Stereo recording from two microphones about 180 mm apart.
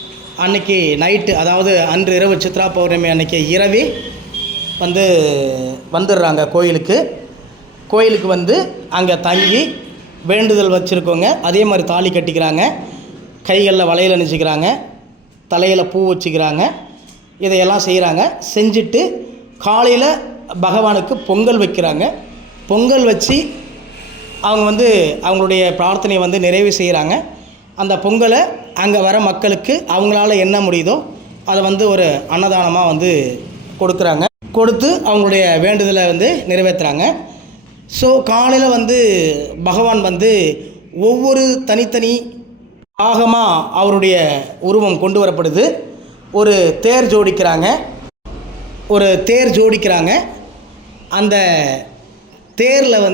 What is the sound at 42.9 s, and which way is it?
A man's voice, 40° right (ahead or behind).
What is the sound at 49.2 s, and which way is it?
Speech, 60° right (ahead or behind).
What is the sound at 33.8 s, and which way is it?
A man's voice, 30° right (ahead or behind).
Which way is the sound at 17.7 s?
40° right (ahead or behind).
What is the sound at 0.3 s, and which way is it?
A man's voice, 60° right (ahead or behind).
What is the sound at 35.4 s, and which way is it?
A man's voice, 50° right (ahead or behind).